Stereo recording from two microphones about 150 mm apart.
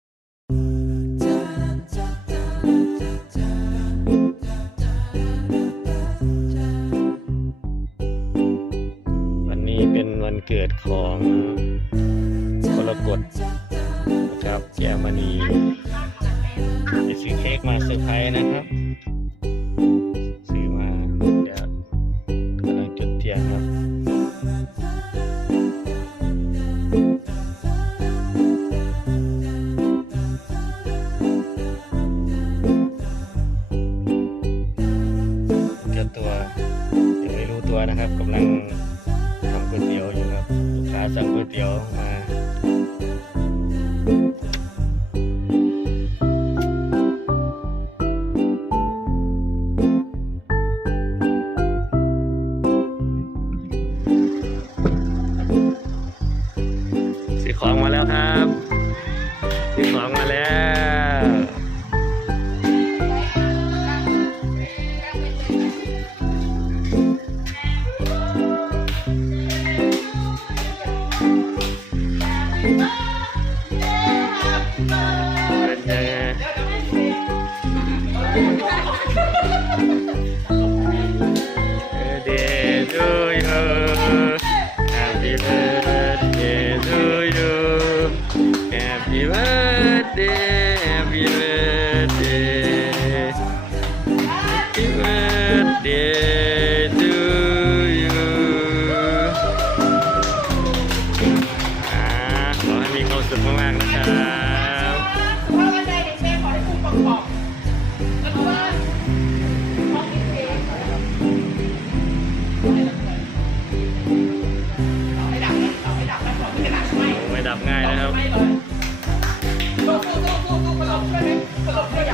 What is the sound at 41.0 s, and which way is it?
Music, 55° left (ahead or behind).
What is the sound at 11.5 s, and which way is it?
Music, 10° right (ahead or behind).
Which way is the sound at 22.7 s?
40° left (ahead or behind).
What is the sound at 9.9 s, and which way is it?
Music, 40° left (ahead or behind).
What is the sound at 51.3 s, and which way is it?
Music, 5° right (ahead or behind).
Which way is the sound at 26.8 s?
5° right (ahead or behind).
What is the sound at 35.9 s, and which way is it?
Music, 70° left (ahead or behind).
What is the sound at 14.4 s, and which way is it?
Music, 30° left (ahead or behind).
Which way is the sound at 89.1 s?
10° left (ahead or behind).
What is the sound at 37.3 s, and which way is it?
Music, 60° left (ahead or behind).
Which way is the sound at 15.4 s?
5° right (ahead or behind).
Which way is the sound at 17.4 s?
50° left (ahead or behind).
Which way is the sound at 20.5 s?
55° left (ahead or behind).